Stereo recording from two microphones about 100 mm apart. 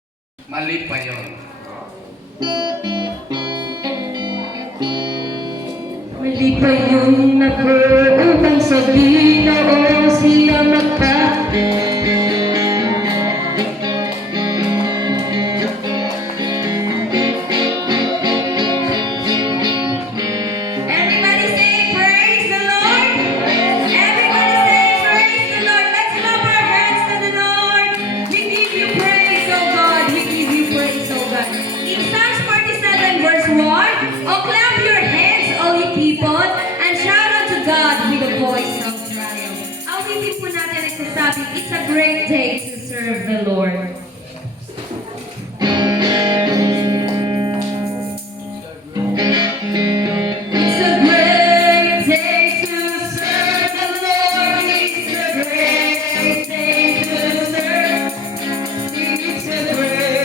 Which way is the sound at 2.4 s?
50° right (ahead or behind).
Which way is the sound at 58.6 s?
30° right (ahead or behind).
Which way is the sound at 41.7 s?
30° right (ahead or behind).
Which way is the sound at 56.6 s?
30° right (ahead or behind).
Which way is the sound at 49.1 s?
45° right (ahead or behind).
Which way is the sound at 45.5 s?
45° right (ahead or behind).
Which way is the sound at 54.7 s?
40° right (ahead or behind).